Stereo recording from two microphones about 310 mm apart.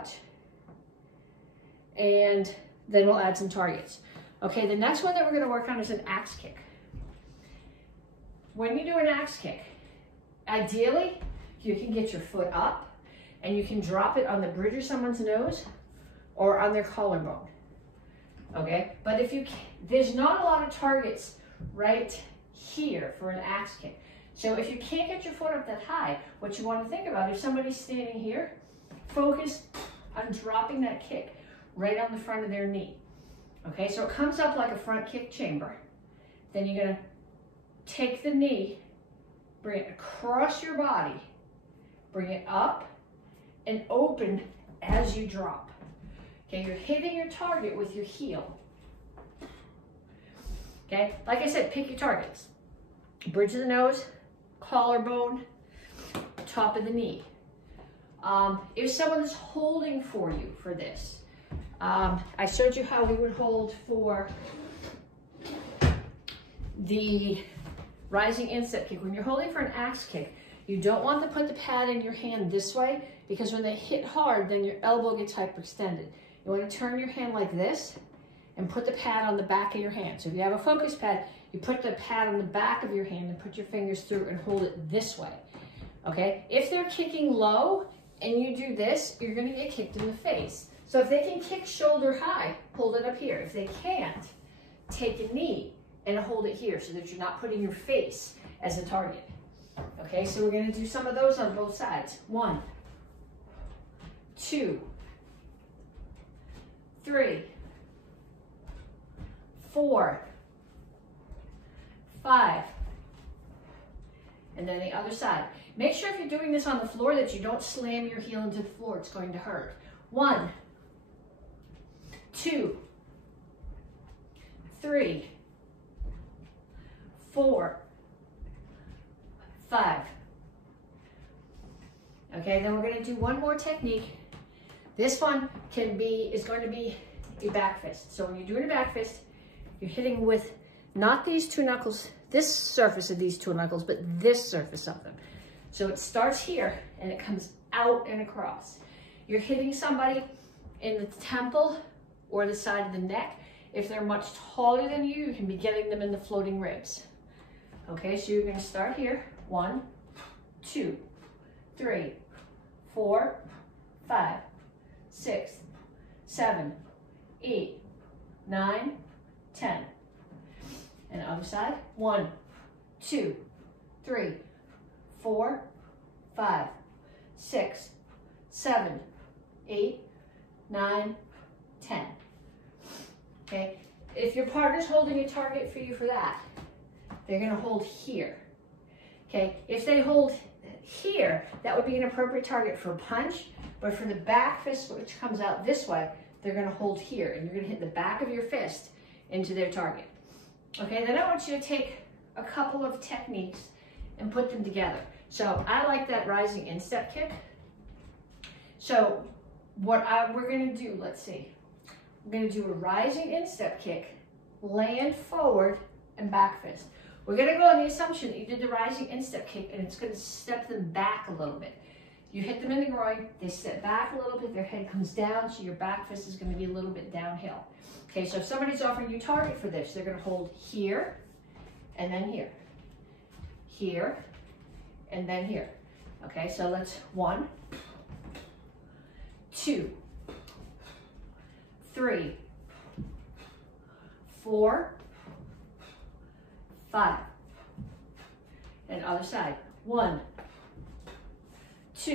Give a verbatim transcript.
And then we'll add some targets. Okay, the next one that we're gonna work on is an axe kick. When you do an axe kick, ideally, you can get your foot up and you can drop it on the bridge of someone's nose or on their collarbone. Okay, but if you can, there's not a lot of targets right here for an axe kick. So if you can't get your foot up that high, what you want to think about, if somebody's standing here, focus on dropping that kick right on the front of their knee. Okay, so it comes up like a front kick chamber. Then you're gonna take the knee, bring it across your body, bring it up and open as you drop. Okay, you're hitting your target with your heel. Okay, like I said, pick your targets. Bridge of the nose, collarbone, top of the knee. Um, if someone is holding for you for this, um, I showed you how we would hold for the rising instep kick. When you're holding for an axe kick, you don't want to put the pad in your hand this way, because when they hit hard, then your elbow gets hyperextended. You want to turn your hand like this and put the pad on the back of your hand. So if you have a focus pad, you put the pad on the back of your hand and put your fingers through and hold it this way. Okay? If they're kicking low and you do this, you're going to get kicked in the face. So if they can kick shoulder high, hold it up here. If they can't, take a knee and hold it here so that you're not putting your face as a target. Okay, so we're going to do some of those on both sides. One, two, three, four, five, and then the other side. Make sure if you're doing this on the floor that you don't slam your heel into the floor. It's going to hurt. One, two, three, four, five. Okay, then we're going to do one more technique. This one can be, is going to be a back fist. So when you're doing a back fist, you're hitting with not these two knuckles, this surface of these two knuckles, but this surface of them. So it starts here and it comes out and across. You're hitting somebody in the temple or the side of the neck. If they're much taller than you, you can be getting them in the floating ribs. Okay, so you're going to start here. One, two, three, four, five, six, seven, eight, nine, ten. And other side. One, two, three, four, five, six, seven, eight, nine, ten. Okay, if your partner's holding a target for you for that, they're going to hold here. Okay, if they hold here, that would be an appropriate target for a punch, but for the back fist, which comes out this way, they're going to hold here, and you're going to hit the back of your fist into their target. Okay, then I want you to take a couple of techniques and put them together. So I like that rising instep kick. So what I, we're going to do, let's see, we're going to do a rising instep kick, land forward, and back fist. We're going to go on the assumption that you did the rising instep kick and it's going to step them back a little bit. You hit them in the groin, they step back a little bit, their head comes down, so your back fist is going to be a little bit downhill. Okay, so if somebody's offering you target for this, they're going to hold here and then here, here and then here. Okay, so let's one, two, three, four, five, and other side. One,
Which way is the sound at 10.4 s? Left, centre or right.
Centre.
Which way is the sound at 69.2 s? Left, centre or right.
Centre.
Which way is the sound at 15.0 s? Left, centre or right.
Centre.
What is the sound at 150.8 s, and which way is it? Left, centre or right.
A woman's voice, centre.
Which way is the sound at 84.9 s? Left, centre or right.
Centre.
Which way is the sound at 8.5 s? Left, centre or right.
Centre.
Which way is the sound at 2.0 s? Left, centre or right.
Centre.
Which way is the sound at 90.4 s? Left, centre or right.
Centre.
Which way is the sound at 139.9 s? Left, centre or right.
Centre.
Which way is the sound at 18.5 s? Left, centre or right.
Centre.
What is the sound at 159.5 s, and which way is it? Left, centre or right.
A woman's voice, centre.